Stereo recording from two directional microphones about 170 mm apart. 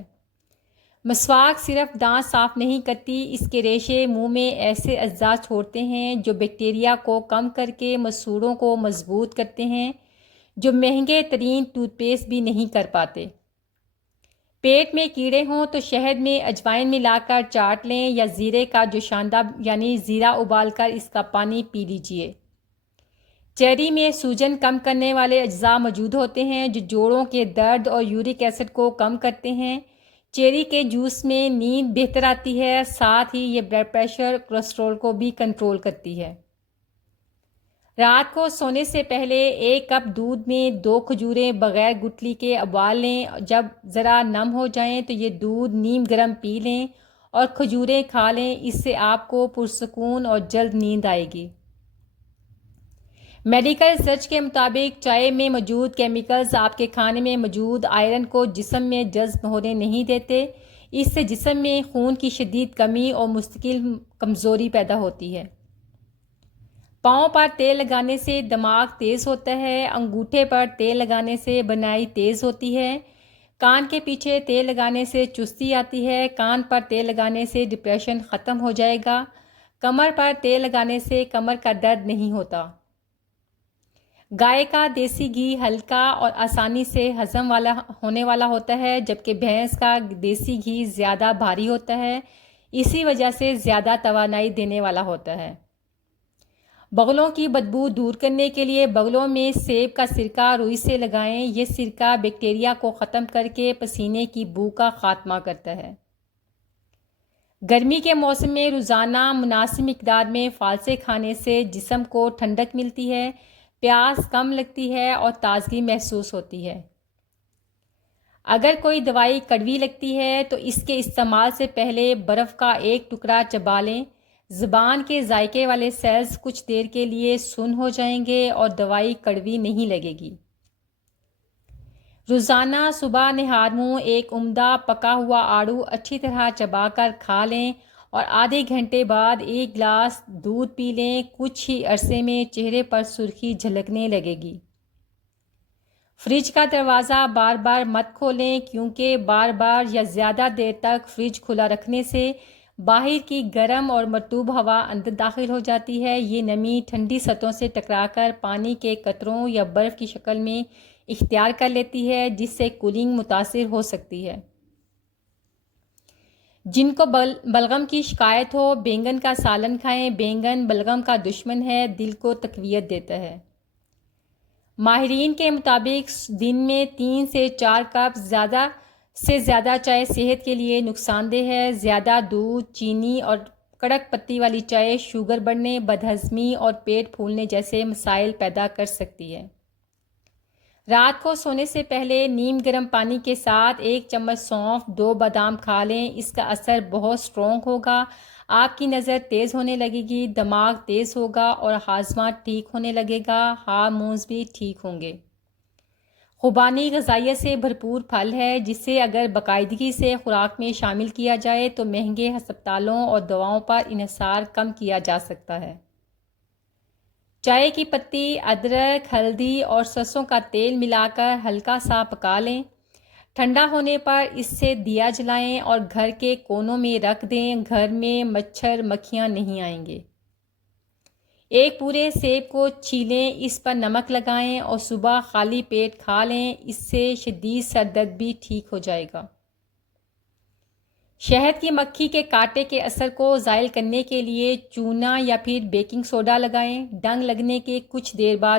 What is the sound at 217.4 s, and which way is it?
A woman's voice, 40° left (ahead or behind).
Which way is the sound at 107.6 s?
40° left (ahead or behind).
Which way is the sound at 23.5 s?
40° left (ahead or behind).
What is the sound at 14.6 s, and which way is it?
A woman's voice, 40° left (ahead or behind).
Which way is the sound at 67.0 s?
40° left (ahead or behind).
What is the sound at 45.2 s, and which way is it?
A woman's voice, 35° left (ahead or behind).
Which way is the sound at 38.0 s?
40° left (ahead or behind).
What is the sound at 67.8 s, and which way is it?
A woman's voice, 40° left (ahead or behind).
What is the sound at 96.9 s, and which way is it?
Speech, 35° left (ahead or behind).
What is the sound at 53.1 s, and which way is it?
A woman's voice, 40° left (ahead or behind).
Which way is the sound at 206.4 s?
35° left (ahead or behind).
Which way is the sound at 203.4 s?
40° left (ahead or behind).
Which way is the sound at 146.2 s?
35° left (ahead or behind).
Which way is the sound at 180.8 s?
40° left (ahead or behind).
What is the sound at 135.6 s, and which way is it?
Speech, 40° left (ahead or behind).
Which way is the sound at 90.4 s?
40° left (ahead or behind).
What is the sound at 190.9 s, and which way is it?
A woman's voice, 40° left (ahead or behind).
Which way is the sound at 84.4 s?
40° left (ahead or behind).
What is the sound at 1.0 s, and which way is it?
A woman's voice, 35° left (ahead or behind).